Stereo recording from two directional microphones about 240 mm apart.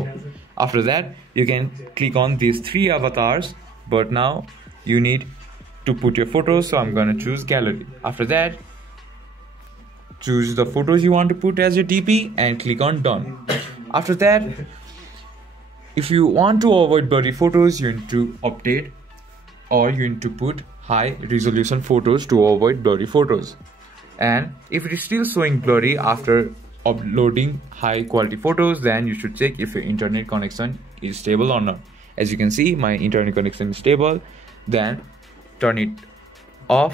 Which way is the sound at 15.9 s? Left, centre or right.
Right.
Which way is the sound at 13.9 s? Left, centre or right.
Centre.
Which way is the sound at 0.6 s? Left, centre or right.
Centre.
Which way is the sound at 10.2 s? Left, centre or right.
Centre.